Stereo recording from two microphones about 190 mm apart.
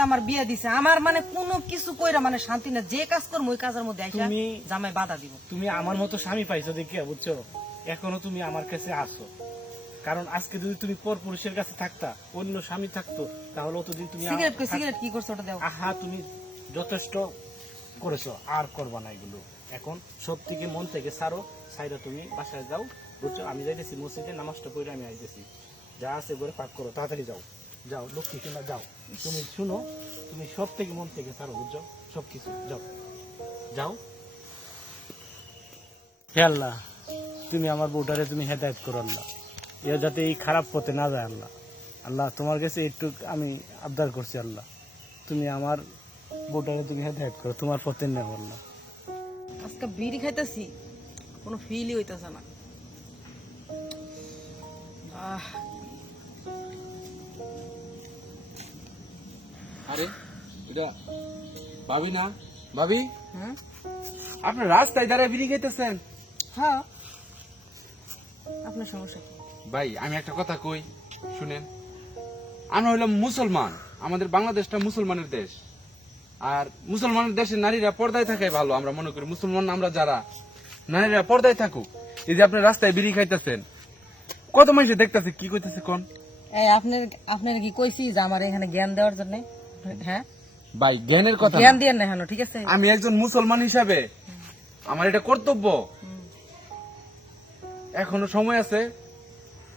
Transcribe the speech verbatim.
আমার বিয়ে দিছে আমার মানে কোনো কিছু কইরা মানে শান্তি না, যে কাজ করবো ওই কাজের মধ্যে আইসা জামাই বাধা দিব। তুমি আমার মতো স্বামী পাইছো দেখিয়া বুঝছো, এখনো তুমি আমার কাছে আসো। কারণ আজকে যদি তুমি পর পুরুষের কাছে থাকতা, অন্য স্বামী থাকতো, তাহলে অতদিন তুমি সিগারেট কই সিগারেট কি করছো ওটা দাও। আহা তুমি যথেষ্ট করেছো, আর করবা না এগুলো। এখন সব থেকে মন থেকে ছাড়ো, ছাইরা তুমি বাসায় যাও বুঝছো। আমি যাইতেছি মসজিদে, নামাজটা পড়ে আমি আইতেছি। যা আছে করে পাক করো, তাড়াতাড়ি যাও যাও লক্ষ্মী কিনা যাও। তুমি শুনো, তুমি সব থেকে মন থেকে ছাড়ো বুঝছো সবকিছু, যাও যাও। হে আল্লাহ, তুমি আমার বউটারে তুমি হেদায়েত করো আল্লাহ, এ যাতে এই খারাপ পথে না যায় আল্লাহ। আল্লাহ তোমার কাছে একটু আমি আবদার করছি আল্লাহ, তুমি আমার বউটারে তুমি হেদায়েত করো, তোমার পথে নেব আল্লাহ। আজকে বিড়ি খাইতেছি, কোনো ফিলই হইতেছে না। আরে এটা ভাবি না? ভাবি আপনি রাস্তায় দাঁড়ায় বিড়ি খাইতেছেন? হ্যাঁ। আপনার সমস্যা কি? ভাই আমি একটা কথা কই শুনেন, আমরা হইলাম মুসলমান, আমাদের বাংলাদেশটা মুসলমানের দেশ, আর মুসলমানের দেশে নারীরা পর্দায় থাকাই ভালো। আমরা মনে করি মুসলমান আমরা যারা, নারীরা পর্দায় থাকুক। এই যে আপনি রাস্তায় বিড়ি খাইতেছেন, কত মানুষ দেখতেছে, কি কইতেছে কোন? এই আপনার আপনার কি কইছি যে আমার এখানে জ্ঞান দেওয়ার জন্য? হ্যাঁ ভাই জ্ঞানের কথা জ্ঞান দিয়েন না কেন, ঠিক আছে? আমি একজন মুসলমান হিসাবে আমার এটা কর্তব্য। এখনো সময় আছে,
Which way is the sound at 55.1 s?
Centre (ahead or behind).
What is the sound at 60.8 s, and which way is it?
Speech, 30° right (ahead or behind).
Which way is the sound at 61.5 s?
30° right (ahead or behind).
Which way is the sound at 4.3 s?
10° left (ahead or behind).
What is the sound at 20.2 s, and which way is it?
Speech, 15° left (ahead or behind).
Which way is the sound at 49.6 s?
Centre (ahead or behind).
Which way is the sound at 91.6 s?
10° left (ahead or behind).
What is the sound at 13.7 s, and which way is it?
A man's voice, centre (ahead or behind).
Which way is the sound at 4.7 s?
5° right (ahead or behind).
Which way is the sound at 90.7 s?
25° right (ahead or behind).